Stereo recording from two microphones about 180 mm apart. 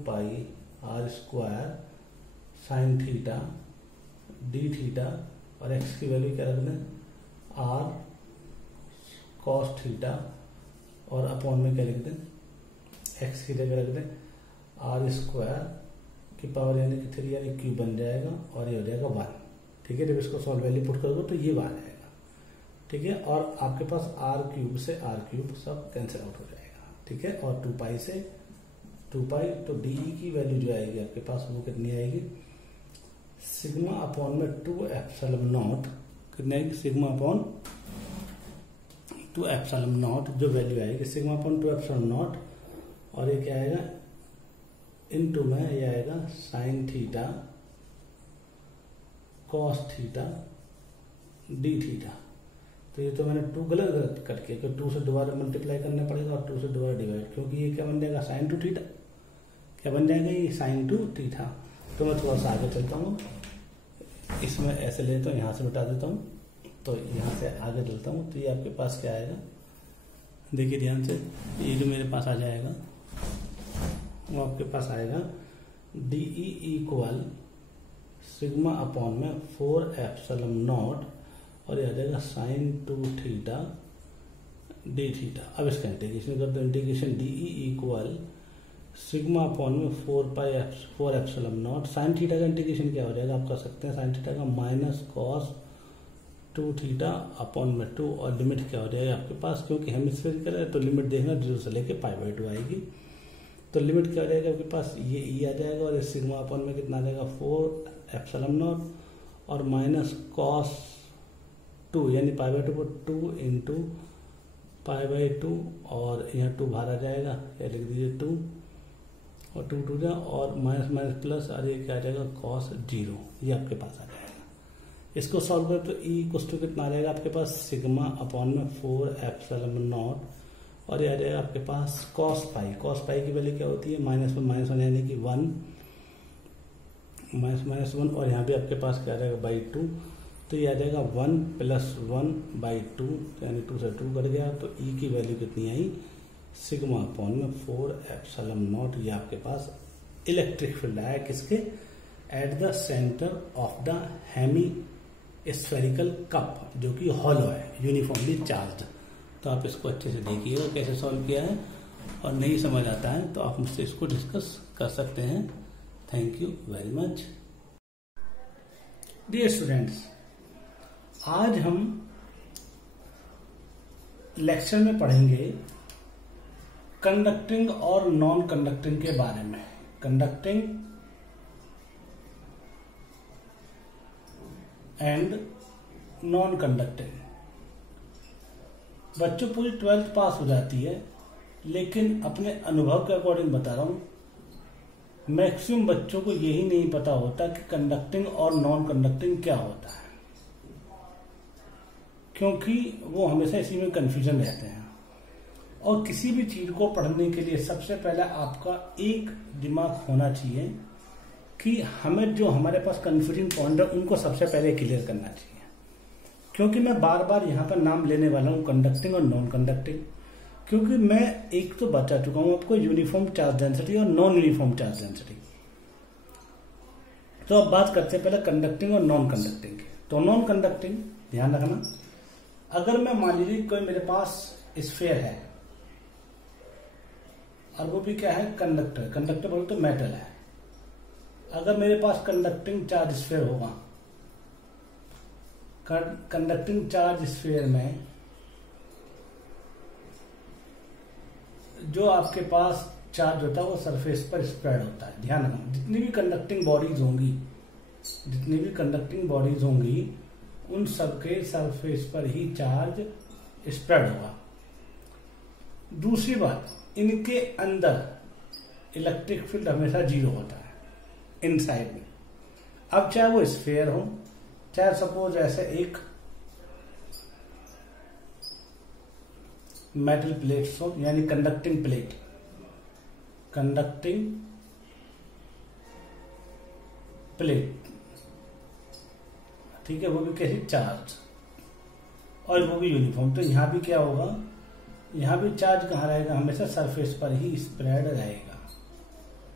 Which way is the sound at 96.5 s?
30° left (ahead or behind).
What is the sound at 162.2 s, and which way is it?
A man's voice, 40° left (ahead or behind).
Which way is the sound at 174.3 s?
50° left (ahead or behind).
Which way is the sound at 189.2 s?
40° left (ahead or behind).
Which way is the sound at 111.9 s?
35° left (ahead or behind).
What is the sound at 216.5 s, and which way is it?
Speech, 50° left (ahead or behind).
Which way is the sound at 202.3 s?
40° left (ahead or behind).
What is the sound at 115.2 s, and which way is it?
Speech, 30° left (ahead or behind).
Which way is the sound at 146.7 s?
35° left (ahead or behind).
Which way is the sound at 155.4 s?
50° left (ahead or behind).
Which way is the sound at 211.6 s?
50° left (ahead or behind).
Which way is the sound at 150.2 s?
40° left (ahead or behind).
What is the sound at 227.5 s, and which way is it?
Speech, 50° left (ahead or behind).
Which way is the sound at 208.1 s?
45° left (ahead or behind).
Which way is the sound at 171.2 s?
50° left (ahead or behind).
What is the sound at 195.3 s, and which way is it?
Speech, 40° left (ahead or behind).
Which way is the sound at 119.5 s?
30° left (ahead or behind).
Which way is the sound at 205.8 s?
50° left (ahead or behind).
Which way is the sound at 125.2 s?
45° left (ahead or behind).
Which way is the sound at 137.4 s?
35° left (ahead or behind).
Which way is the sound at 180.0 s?
45° left (ahead or behind).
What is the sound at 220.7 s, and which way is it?
Speech, 50° left (ahead or behind).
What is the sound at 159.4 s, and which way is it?
A man's voice, 30° left (ahead or behind).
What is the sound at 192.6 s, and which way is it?
Speech, 40° left (ahead or behind).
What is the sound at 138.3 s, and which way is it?
A man's voice, 30° left (ahead or behind).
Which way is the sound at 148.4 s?
40° left (ahead or behind).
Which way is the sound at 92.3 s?
35° left (ahead or behind).